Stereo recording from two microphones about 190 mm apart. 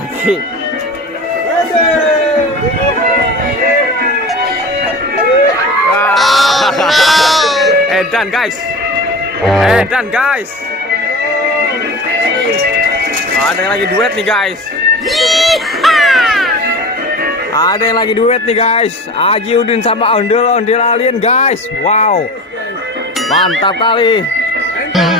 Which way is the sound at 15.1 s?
Centre (ahead or behind).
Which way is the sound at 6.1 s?
Centre (ahead or behind).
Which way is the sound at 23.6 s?
25° left (ahead or behind).